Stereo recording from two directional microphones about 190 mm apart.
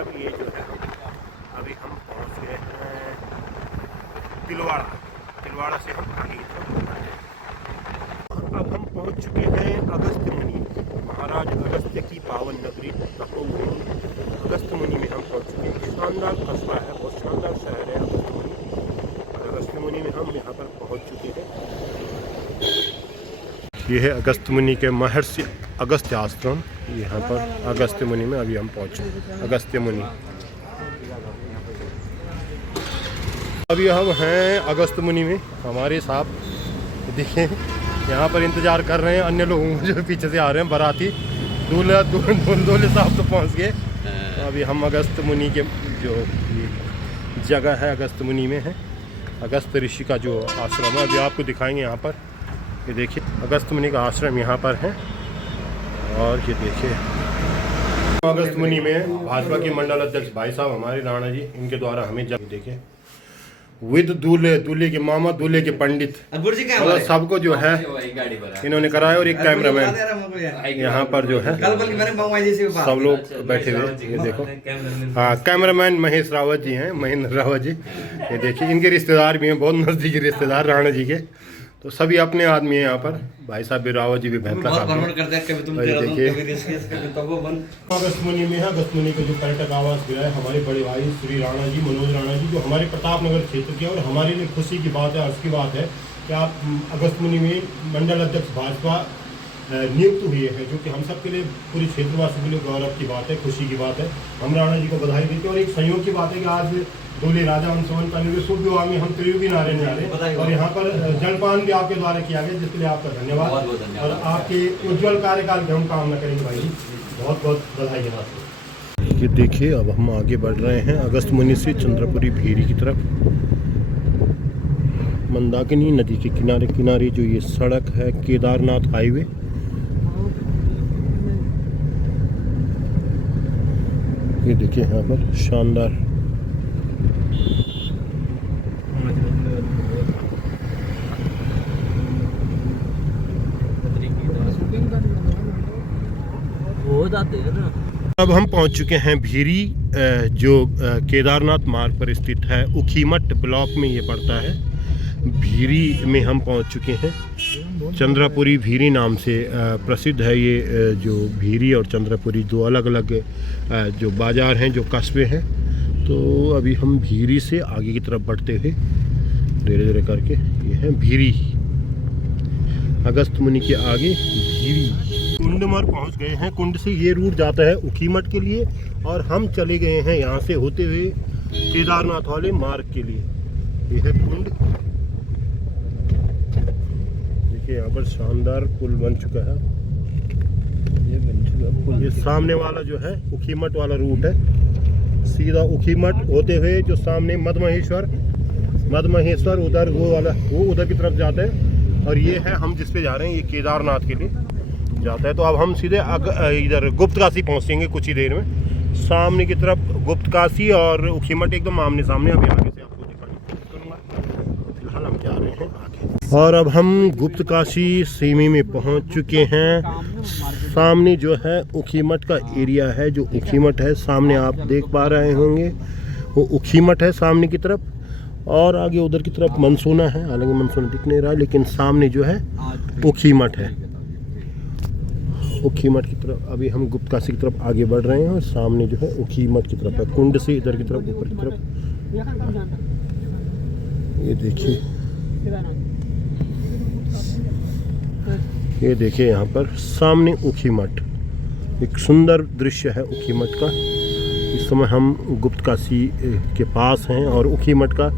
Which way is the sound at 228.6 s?
35° left (ahead or behind).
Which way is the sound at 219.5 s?
25° right (ahead or behind).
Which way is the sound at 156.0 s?
40° right (ahead or behind).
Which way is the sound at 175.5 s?
5° left (ahead or behind).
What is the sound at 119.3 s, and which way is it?
Speech, 50° right (ahead or behind).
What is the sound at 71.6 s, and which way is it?
A man's voice, 90° left.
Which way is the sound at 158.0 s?
Centre (ahead or behind).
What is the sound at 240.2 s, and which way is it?
Speech, 10° left (ahead or behind).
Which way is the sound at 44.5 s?
5° right (ahead or behind).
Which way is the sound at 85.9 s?
50° left (ahead or behind).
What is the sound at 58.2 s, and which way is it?
A man's voice, 10° right (ahead or behind).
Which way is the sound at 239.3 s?
25° left (ahead or behind).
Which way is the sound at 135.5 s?
40° right (ahead or behind).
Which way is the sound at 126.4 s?
45° right (ahead or behind).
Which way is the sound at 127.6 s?
55° right (ahead or behind).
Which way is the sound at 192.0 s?
10° left (ahead or behind).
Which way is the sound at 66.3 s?
50° left (ahead or behind).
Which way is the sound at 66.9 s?
5° left (ahead or behind).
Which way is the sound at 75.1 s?
10° left (ahead or behind).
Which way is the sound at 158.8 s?
35° right (ahead or behind).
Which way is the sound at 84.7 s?
70° left (ahead or behind).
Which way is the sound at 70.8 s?
10° left (ahead or behind).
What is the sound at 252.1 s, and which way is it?
Speech, 5° right (ahead or behind).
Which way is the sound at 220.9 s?
20° left (ahead or behind).